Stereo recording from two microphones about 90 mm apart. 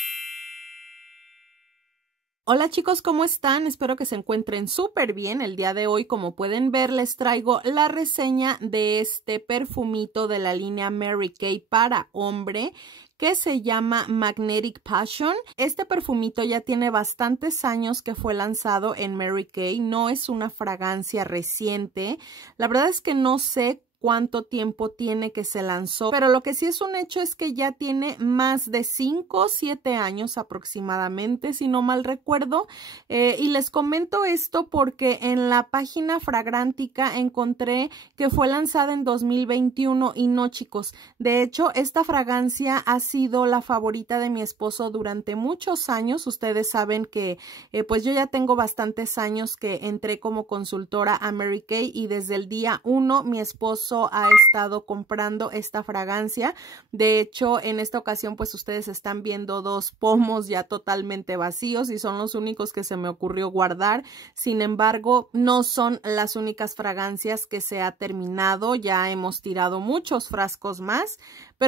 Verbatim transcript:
Hola chicos, ¿cómo están? Espero que se encuentren súper bien. El día de hoy, como pueden ver, les traigo la reseña de este perfumito de la línea Mary Kay para hombre, que se llama Magnetic Passion. Este perfumito ya tiene bastantes años que fue lanzado en Mary Kay, no es una fragancia reciente. La verdad es que no sé cuánto tiempo tiene que se lanzó, pero lo que sí es un hecho es que ya tiene más de cinco o siete años aproximadamente, si no mal recuerdo, eh, y les comento esto porque en la página Fragrantica encontré que fue lanzada en dos mil veintiuno y no, chicos, de hecho esta fragancia ha sido la favorita de mi esposo durante muchos años. Ustedes saben que eh, pues yo ya tengo bastantes años que entré como consultora a Mary Kay y desde el día uno mi esposo ha estado comprando esta fragancia. De hecho, en esta ocasión pues ustedes están viendo dos pomos ya totalmente vacíos y son los únicos que se me ocurrió guardar. Sin embargo, no son las únicas fragancias que se ha terminado, ya hemos tirado muchos frascos más, pero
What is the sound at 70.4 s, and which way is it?
Speech, 35° right (ahead or behind).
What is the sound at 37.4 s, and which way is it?
A woman's voice, 55° right (ahead or behind).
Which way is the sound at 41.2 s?
35° right (ahead or behind).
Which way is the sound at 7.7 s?
55° right (ahead or behind).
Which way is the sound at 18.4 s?
40° right (ahead or behind).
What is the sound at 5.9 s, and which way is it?
Speech, 65° right (ahead or behind).